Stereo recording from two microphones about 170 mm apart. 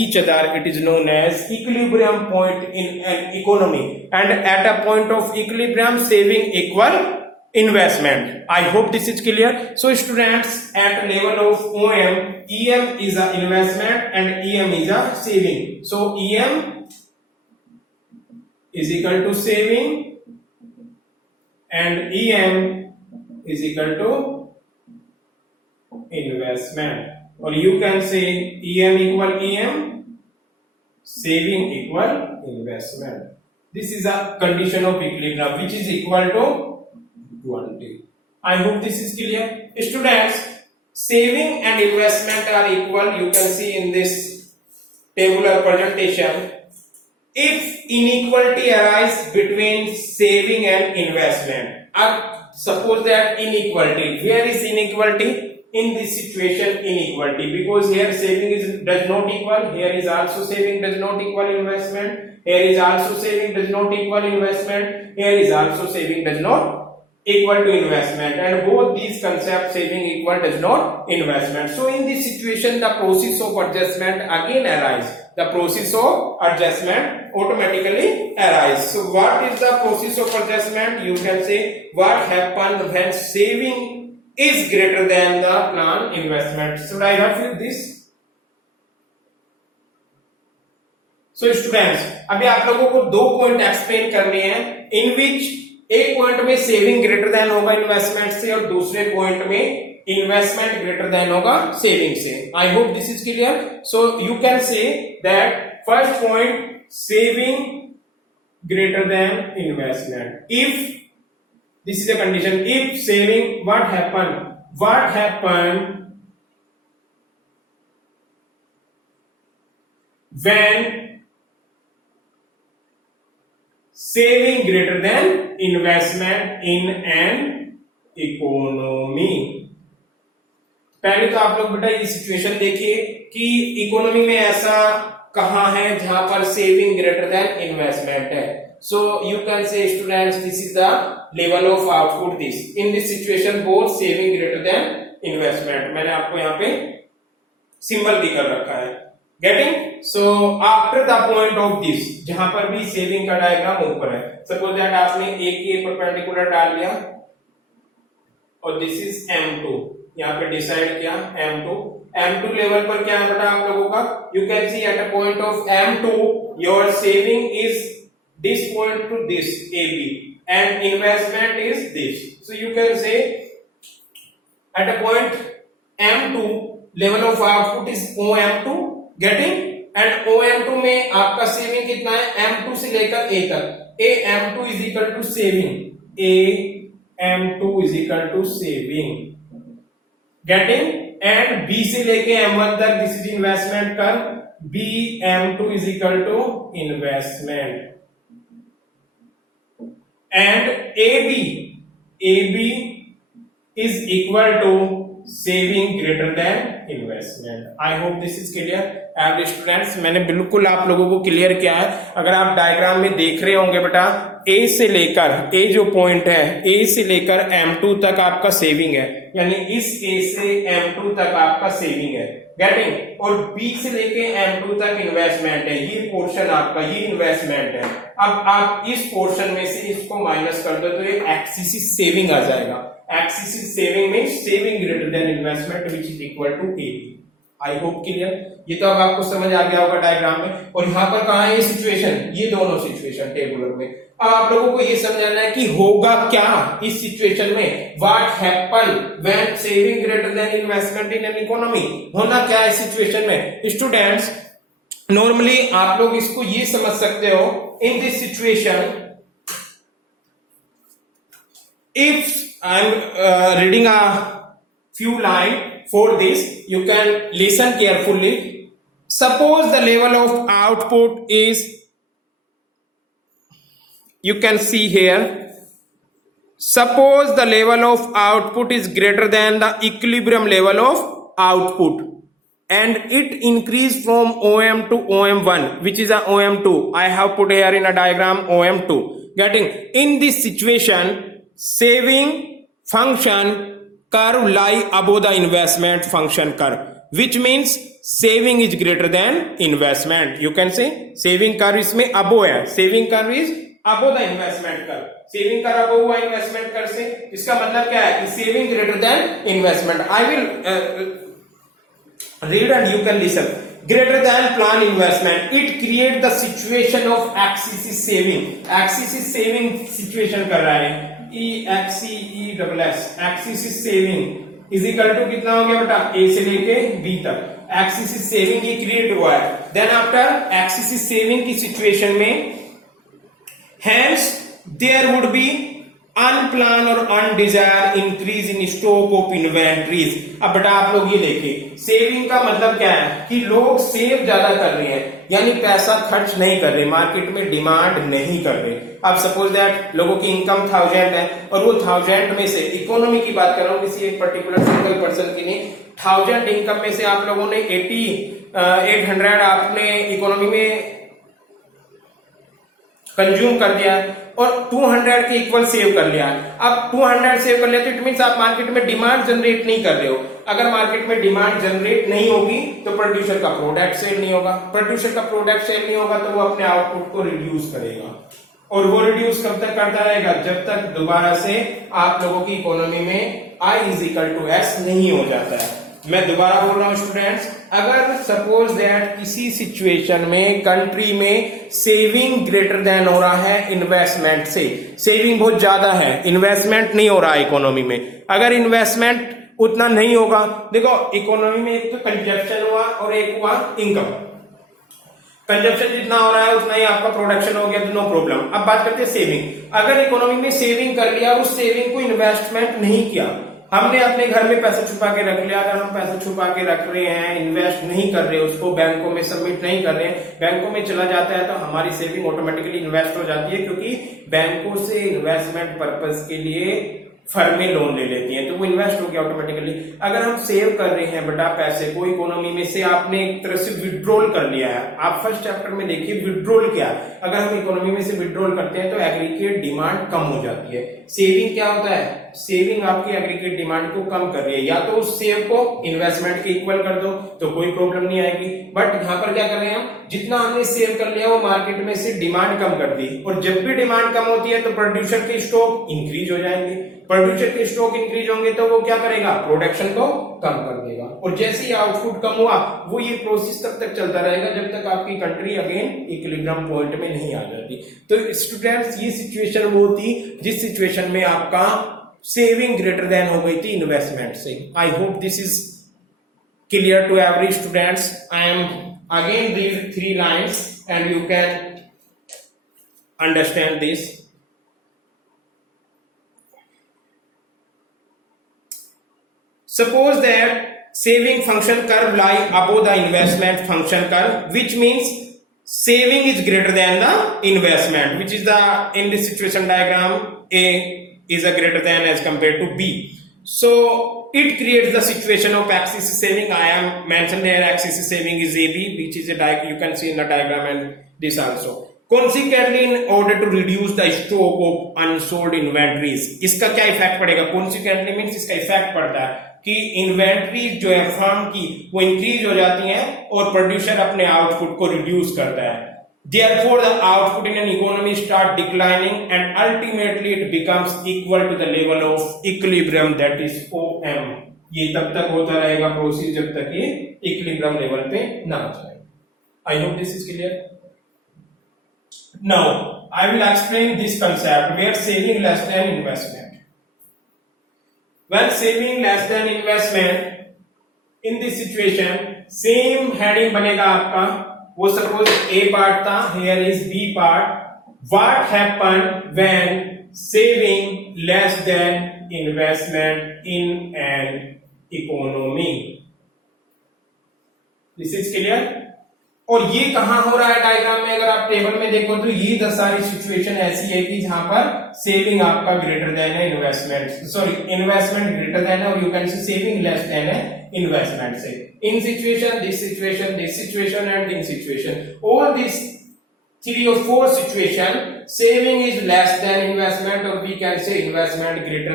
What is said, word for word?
each other, it is known as equilibrium point in an economy, and at a point of equilibrium saving equal investment. I hope this is clear. So students, at level of O M, E M is a investment and E M is a saving. So E M is equal to saving and E M is equal to investment, or you can say E M equal E M, saving equal investment. This is a condition of equilibrium which is equal to twenty. I hope this is clear. Students, saving and investment are equal. You can see in this tabular presentation. If inequality arises between saving and investment, uh, suppose that inequality, where is inequality? In this situation, inequality, because here saving is does not equal, here is also saving does not equal investment, here is also saving does not equal investment, here is also saving does not equal to investment, and both these concepts saving equal does not investment. So in this situation, the process of adjustment again arise. The process of adjustment automatically arise. So what is the process of adjustment? You can say what happens when saving is greater than the planned investment. Should I have you this? So students, अभी आप लोगों को दो point explain करने हैं, इन विच एक point में saving greater than होगा इन्वेस्टमेंट से और दूसरे पॉइंट में इन्वेस्टमेंट ग्रेटर देन होगा सेविंग से. I hope this is clear. So you can say that first point saving greater than investment. If this is a condition, if saving, what happened what happened when saving greater than investment in an economy. पहले तो आप लोग बेटा ये situation देखिए कि economy में ऐसा कहां है जहां पर सेविंग ग्रेटर देन इन्वेस्टमेंट है. So you can say students, this is the level of output. This in this situation both saving greater than investment. मैंने आपको यहाँ पे सिंबल भी कर रखा है. Getting? So after the point of this, जहां पर भी सेविंग का डायग्राम ऊपर है, सपोज दैट आपने एक के परपेंडिकुलर डाल लिया और दिस इज एम टू, यहाँ पे डिसाइड किया M to. M two level पर क्या है बेटा आप लोगों का, you can see at a point of M to your saving is this point two this A B and investment is this. So you can say at a point M two level of output is O M two getting, and O M two में आपका saving कितना है M two से लेकर A तक, A M two is equal to saving, A M two is equal to saving getting, and B से लेके M one तक this is investment कर, B M two is equal to investment, and A B A B is equal to saving greater than investment. I hope this is clear. Every students मैंने बिल्कुल आप लोगों को clear किया है। अगर आप डायग्राम में देख रहे होंगे बेटा, A से लेकर A जो पॉइंट है, A से लेकर M टू तक आपका सेविंग है, यानी इस A से M टू तक आपका सेविंग है गेटिंग, और B से लेके M टू तक इन्वेस्टमेंट है, ये पोर्शन आपका ये इन्वेस्टमेंट है। अब आप इस पोर्शन में से इसको माइनस कर दो तो ये एक्सिस सेविंग आ जाएगा। एक्सिस सेविंग में saving greater than investment which is equal to A। I hope clear, ये तो अब आपको समझ आ गया होगा डायग्राम में। और यहाँ पर कहाँ है ये सिचुएशन, ये दोनों सिचुएशन टेबुलर में। अब आप लोगों को ये समझाना है कि होगा क्या इस सिचुएशन में, what happen when saving greater than investment in an economy, होना क्या है सिचुएशन में। स्टूडेंट्स नॉर्मली आप लोग इसको ये समझ सकते हो, in this situation if I am reading a few line for this, you can listen carefully. Suppose the level of output is, you can see here, suppose the level of output is greater than the equilibrium level of output and it increase from O M to O M one, which is a O M two. I have put here in a diagram O M two. Getting in this situation, saving function curve lie above the investment function curve, which means saving is greater than investment. You can say saving curve इसमें above है, saving curve is above the investment curve, saving curve above हुआ investment curve से, इसका मतलब क्या है कि saving greater than investment. I will uh, Read and you can listen. Greater than plan investment. It create the situation of Axis is saving. Axis is saving situation कर रहा है. E X C E double S. Axis is saving. Is equal to कितना हो गया बेटा? A से लेके B तक. Axis is saving ये create हुआ है. Then after Axis is saving की situation में, hence there would be unplanned or undesired increase in stock of inventories. अब बेटा आप लोग ये देखिए, सेविंग का मतलब क्या है कि लोग सेव ज्यादा कर रहे हैं, यानी पैसा खर्च नहीं कर रहे, मार्केट में डिमांड नहीं कर रहे. अब सपोज दैट लोगों की इनकम थाउजेंड है और वो थाउजेंड में से, इकोनॉमी की बात कर रहा हूँ, किसी एक पर्टिकुलर सिंगल पर्सन की नहीं, थाउजेंड इनकम में से आप लोगों ने एटी एट हंड्रेड आपने इकोनॉमी में कंज्यूम कर दिया और टू हंड्रेड के इक्वल सेव कर लिया. अब टू हंड्रेड सेव कर लिया तो इट मींस आप मार्केट में डिमांड जनरेट नहीं कर रहे हो. अगर मार्केट में डिमांड जनरेट नहीं होगी तो प्रोड्यूसर का प्रोडक्ट सेल नहीं होगा. प्रोड्यूसर का प्रोडक्ट सेल नहीं होगा तो वो अपने आउटपुट को रिड्यूस करेगा, और वो रिड्यूस कब तक करता रहेगा? जब तक दोबारा से आप लोगों की इकोनॉमी में I is equal to S नहीं हो जाता है. मैं दोबारा बोल रहा हूं स्टूडेंट्स, अगर सपोज दैट किसी सिचुएशन में कंट्री में सेविंग ग्रेटर देन हो रहा है इन्वेस्टमेंट से, सेविंग बहुत ज्यादा है, इन्वेस्टमेंट नहीं हो रहा है इकोनॉमी में, अगर इन्वेस्टमेंट उतना नहीं होगा, देखो इकोनॉमी में एक तो कंजप्शन हुआ और एक हुआ इनकम. कंजप्शन जितना हो रहा है उतना ही आपका प्रोडक्शन हो गया तो नो प्रॉब्लम. अब बात करते हैं सेविंग. अगर इकोनॉमी में सेविंग कर लिया और उस सेविंग को इन्वेस्टमेंट नहीं किया, हमने अपने घर में पैसा छुपा के रख लिया, अगर हम पैसा छुपा के रख रहे हैं, इन्वेस्ट नहीं कर रहे, उसको बैंकों में सबमिट नहीं कर रहे, बैंकों में चला जाता है तो हमारी सेविंग ऑटोमेटिकली इन्वेस्ट हो जाती है, क्योंकि बैंकों से इन्वेस्टमेंट पर्पज के लिए फर्में लोन ले लेती हैं तो वो इन्वेस्ट हो गया ऑटोमेटिकली. अगर हम सेव कर रहे हैं बेटा पैसे को इकोनॉमी में से, आपने एक तरह से विड्रॉल कर लिया है. आप फर्स्ट चैप्टर में देखिए विड्रॉल क्या, अगर हम इकोनॉमी में से विड्रॉल करते हैं तो एग्रीगेट डिमांड कम हो जाती है. सेविंग क्या होता है? सेविंग आपकी एग्रीगेट डिमांड को कम कर रही है. या तो उस सेव को इन्वेस्टमेंट के इक्वल कर दो तो कोई प्रॉब्लम नहीं आएगी, बट यहां पर क्या कर रहे हैं हम, जितना हमने सेव कर लिया वो मार्केट में से डिमांड कम कर दी, और जब भी डिमांड कम होती है तो प्रोड्यूसर के स्टॉक इंक्रीज हो जाएंगे. प्रोड्यूसर के स्टॉक इंक्रीज होंगे तो वो क्या करेगा? प्रोडक्शन को कम कर देगा, और जैसे ही आउटपुट कम हुआ वो ये प्रोसेस तब तक चलता रहेगा जब तक आपकी कंट्री अगेन इक्विलिब्रियम पॉइंट में नहीं आ जाती. तो स्टूडेंट्स ये सिचुएशन वो थी जिस सिचुएशन में आपका सेविंग ग्रेटर देन हो गई थी इन्वेस्टमेंट से. I hope this is clear to every students. I am again read three lines and you can understand this. Suppose that saving function curve lie above the investment function curve, which means saving is greater than the investment, which is the in this situation diagram A is a greater than as compared to B. So it creates the situation of axis saving. I am mentioned here axis saving is A B, which is a diagram you can see in the diagram, and this also. Consequently, in order to reduce the stock of unsold inventories, इसका क्या effect पड़ेगा? Consequently means इसका effect पड़ता है कि inventory जो है firm की वो इंक्रीज हो जाती हैं और प्रोड्यूसर अपने आउटपुट को रिड्यूस करता है. Therefore, the output in an economy start declining and ultimately it becomes equal to the level of equilibrium, that is O M. ये तब तक होता रहेगा प्रोसेस जब तक ये इक्विलिब्रियम लेवल पे ना जाए. I hope this is clear. Now, I will explain this concept where saving less than investment. When saving less than investment, in this situation, same heading बनेगा आपका. वो suppose A part था, here is B part. What happened when saving less than investment in an economy? This is clear? और ये कहां हो रहा है डायग्राम में? अगर आप टेबल में देखो तो ये दस सारी सिचुएशन ऐसी है कि जहां पर सेविंग आपका ग्रेटर देन है investment, sorry investment greater than है और you can see saving less than है इन्वेस्टमेंट से. इन situation, this situation, this situation and in situation, all this three और four situation saving is less than investment और we can say investment greater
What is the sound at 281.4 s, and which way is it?
Speech, 10° right (ahead or behind).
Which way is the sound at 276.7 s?
Centre (ahead or behind).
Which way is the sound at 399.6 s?
15° left (ahead or behind).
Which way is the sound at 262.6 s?
45° right (ahead or behind).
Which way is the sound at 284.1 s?
15° right (ahead or behind).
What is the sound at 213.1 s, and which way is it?
Speech, 5° right (ahead or behind).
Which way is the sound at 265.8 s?
20° right (ahead or behind).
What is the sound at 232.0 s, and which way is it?
Speech, 30° left (ahead or behind).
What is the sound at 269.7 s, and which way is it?
Speech, 50° right (ahead or behind).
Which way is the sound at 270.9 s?
35° right (ahead or behind).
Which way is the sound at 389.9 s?
35° right (ahead or behind).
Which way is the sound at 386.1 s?
50° right (ahead or behind).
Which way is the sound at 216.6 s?
35° left (ahead or behind).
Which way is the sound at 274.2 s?
5° right (ahead or behind).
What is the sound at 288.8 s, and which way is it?
A man's voice, 25° right (ahead or behind).